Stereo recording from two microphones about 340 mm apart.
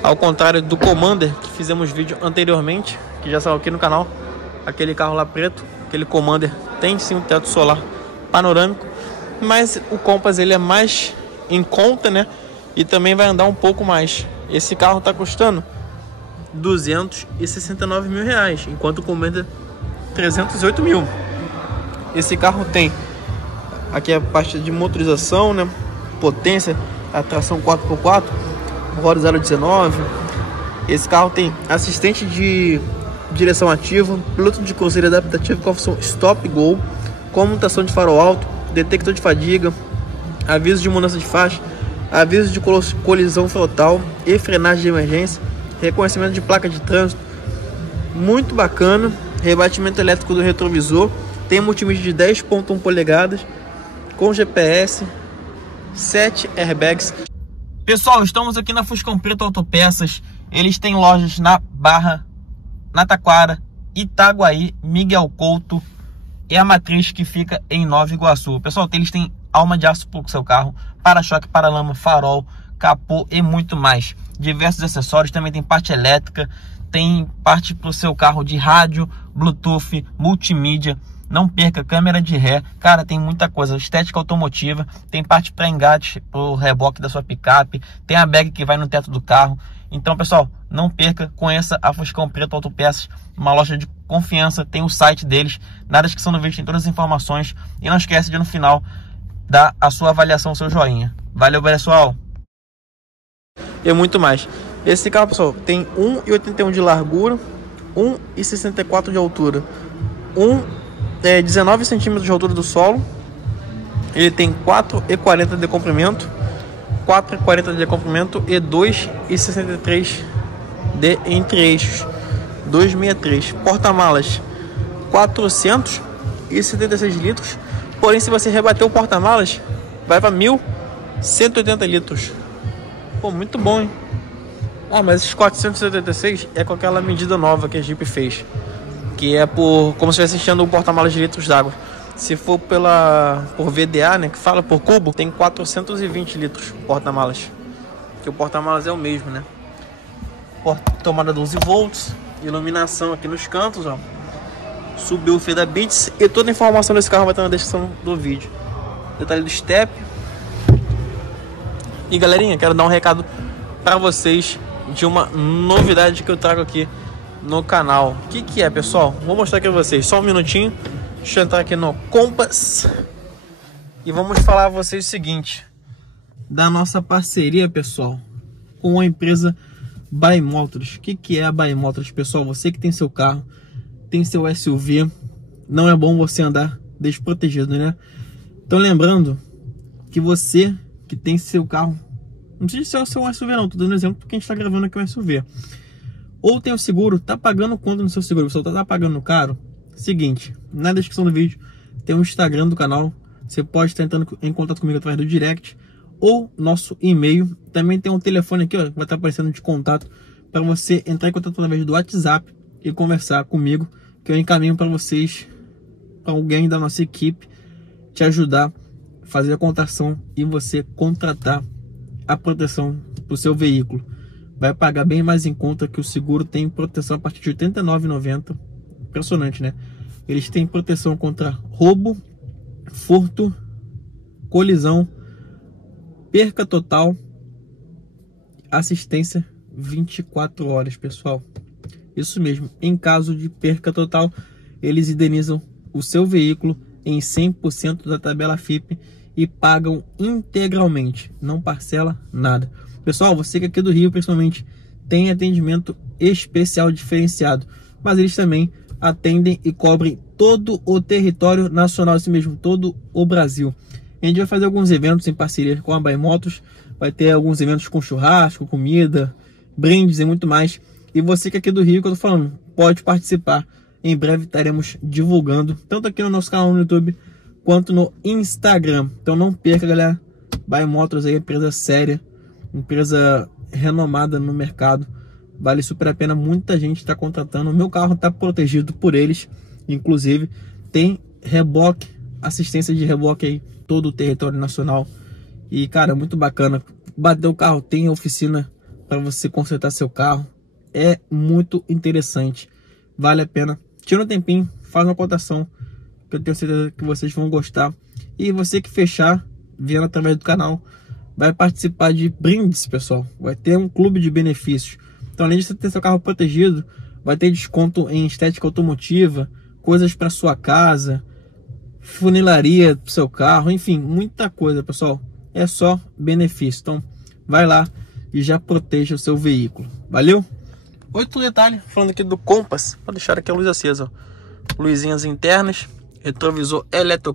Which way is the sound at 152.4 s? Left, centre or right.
Centre.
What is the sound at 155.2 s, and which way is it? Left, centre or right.
Speech, centre.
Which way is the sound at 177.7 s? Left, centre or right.
Left.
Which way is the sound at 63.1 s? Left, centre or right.
Centre.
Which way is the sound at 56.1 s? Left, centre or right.
Centre.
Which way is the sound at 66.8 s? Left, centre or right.
Centre.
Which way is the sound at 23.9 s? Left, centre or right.
Centre.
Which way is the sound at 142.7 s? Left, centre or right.
Centre.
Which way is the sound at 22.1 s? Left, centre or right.
Centre.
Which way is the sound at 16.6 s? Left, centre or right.
Centre.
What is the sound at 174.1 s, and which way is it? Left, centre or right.
Speech, centre.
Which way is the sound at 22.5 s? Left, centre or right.
Centre.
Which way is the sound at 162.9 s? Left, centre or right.
Centre.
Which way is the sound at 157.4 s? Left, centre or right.
Centre.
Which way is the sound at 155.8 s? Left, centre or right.
Centre.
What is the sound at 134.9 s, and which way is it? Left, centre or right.
A man's voice, centre.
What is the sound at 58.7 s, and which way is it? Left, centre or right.
A man's voice, centre.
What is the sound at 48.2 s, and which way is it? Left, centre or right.
A man's voice, centre.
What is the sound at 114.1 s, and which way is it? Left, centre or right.
A man's voice, centre.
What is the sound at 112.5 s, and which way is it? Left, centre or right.
A man's voice, centre.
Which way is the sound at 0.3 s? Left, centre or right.
Centre.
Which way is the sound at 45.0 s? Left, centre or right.
Centre.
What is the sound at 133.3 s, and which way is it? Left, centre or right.
A man's voice, centre.